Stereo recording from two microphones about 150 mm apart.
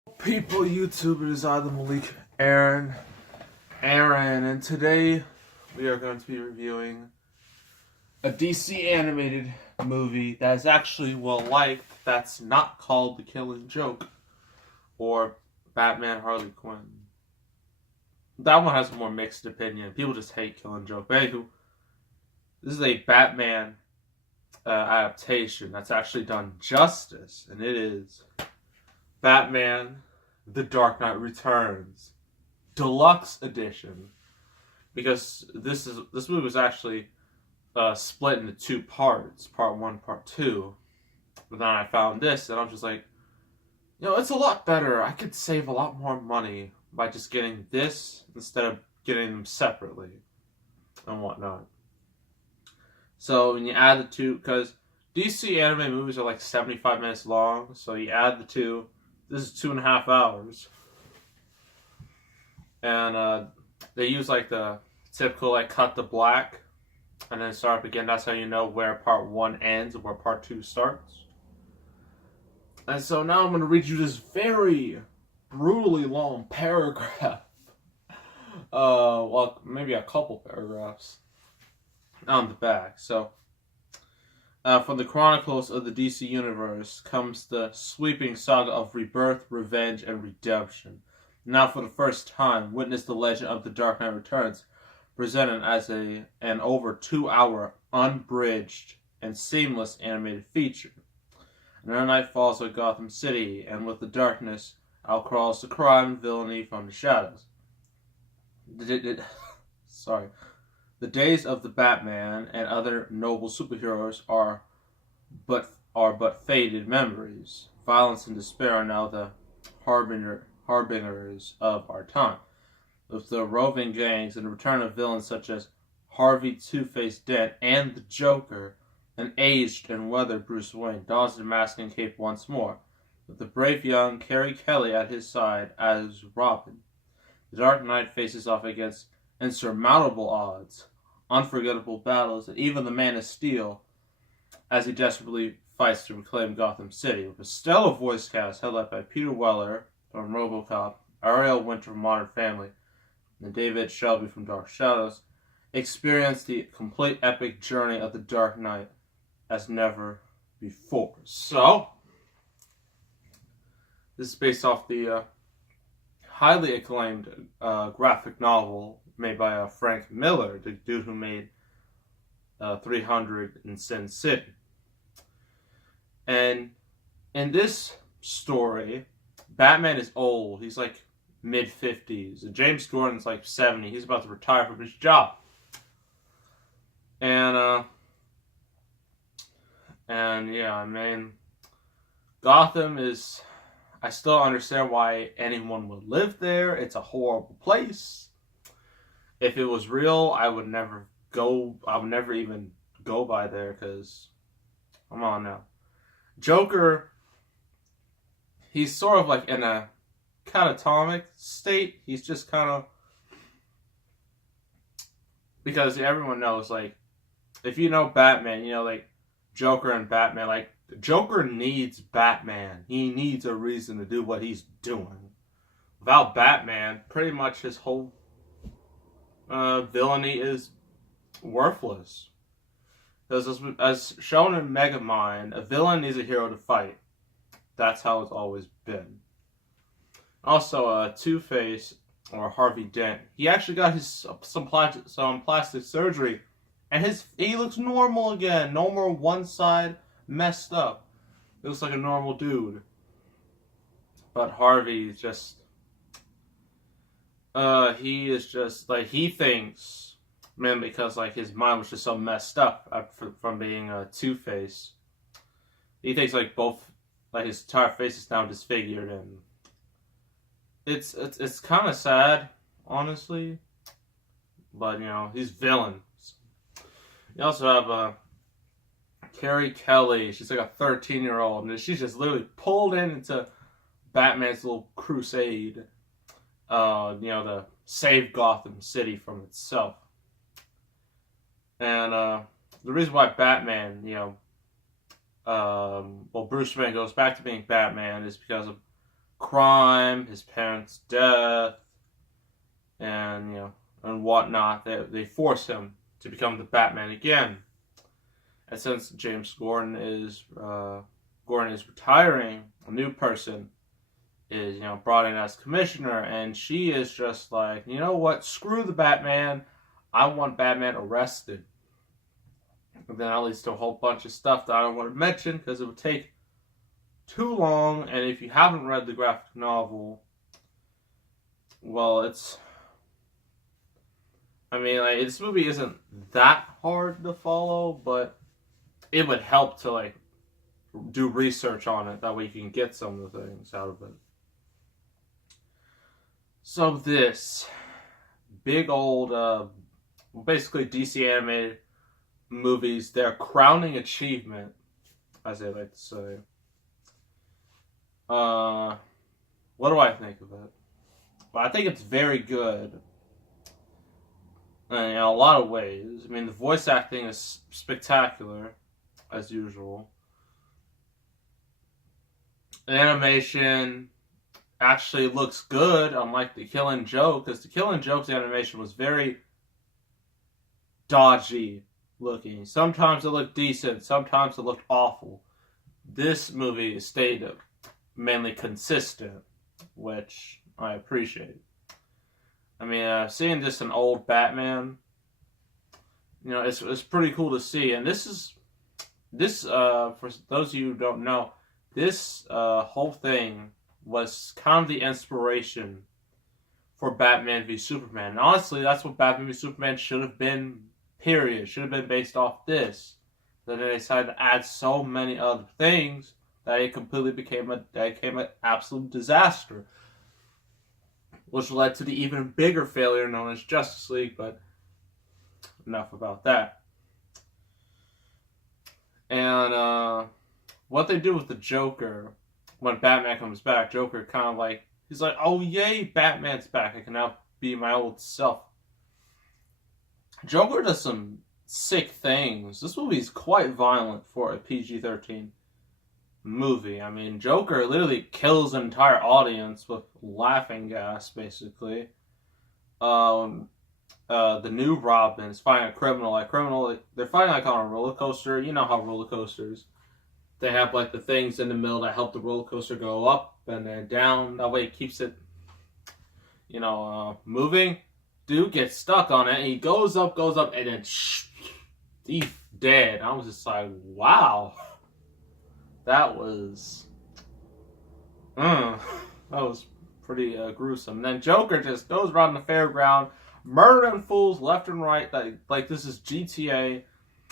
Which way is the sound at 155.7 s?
25° left (ahead or behind).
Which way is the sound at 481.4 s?
25° left (ahead or behind).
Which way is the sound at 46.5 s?
25° left (ahead or behind).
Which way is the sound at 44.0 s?
25° left (ahead or behind).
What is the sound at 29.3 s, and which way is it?
Speech, 25° left (ahead or behind).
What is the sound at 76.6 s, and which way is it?
Speech, 40° left (ahead or behind).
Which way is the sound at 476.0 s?
20° left (ahead or behind).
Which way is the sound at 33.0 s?
25° left (ahead or behind).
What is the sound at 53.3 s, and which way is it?
Speech, 25° left (ahead or behind).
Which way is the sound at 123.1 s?
30° left (ahead or behind).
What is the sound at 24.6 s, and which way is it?
Speech, 25° left (ahead or behind).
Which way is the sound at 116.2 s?
30° left (ahead or behind).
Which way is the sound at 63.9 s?
25° left (ahead or behind).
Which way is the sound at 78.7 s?
40° left (ahead or behind).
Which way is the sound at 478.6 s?
20° left (ahead or behind).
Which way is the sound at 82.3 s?
30° left (ahead or behind).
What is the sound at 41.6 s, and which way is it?
Speech, 25° left (ahead or behind).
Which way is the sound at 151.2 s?
25° left (ahead or behind).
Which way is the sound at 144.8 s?
30° left (ahead or behind).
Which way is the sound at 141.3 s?
30° left (ahead or behind).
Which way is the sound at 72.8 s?
20° left (ahead or behind).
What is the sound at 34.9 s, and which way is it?
Speech, 20° left (ahead or behind).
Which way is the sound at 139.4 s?
30° left (ahead or behind).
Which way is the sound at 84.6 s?
30° left (ahead or behind).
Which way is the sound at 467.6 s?
25° left (ahead or behind).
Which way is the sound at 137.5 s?
30° left (ahead or behind).